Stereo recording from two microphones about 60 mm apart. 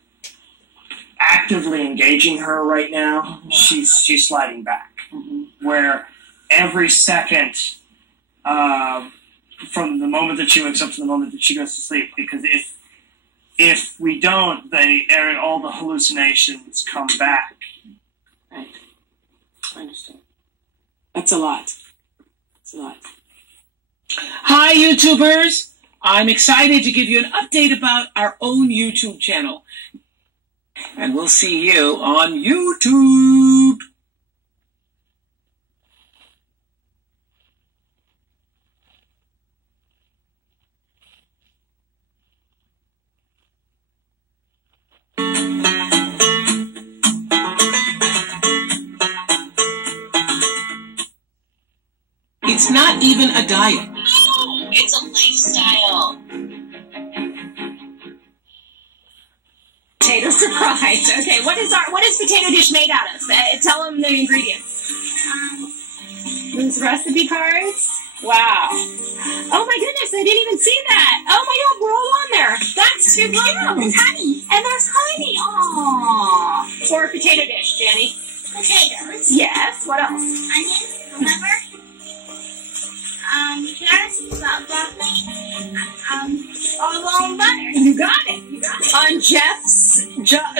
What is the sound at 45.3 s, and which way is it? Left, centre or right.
Music, right.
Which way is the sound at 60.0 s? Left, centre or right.
Right.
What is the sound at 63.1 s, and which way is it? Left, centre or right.
Music, right.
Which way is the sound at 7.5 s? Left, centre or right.
Right.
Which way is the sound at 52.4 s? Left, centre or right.
Right.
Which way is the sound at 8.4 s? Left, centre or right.
Right.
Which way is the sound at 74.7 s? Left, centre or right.
Right.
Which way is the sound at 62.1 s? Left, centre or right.
Right.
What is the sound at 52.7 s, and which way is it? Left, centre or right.
Music, right.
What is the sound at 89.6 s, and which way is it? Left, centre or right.
Speech, right.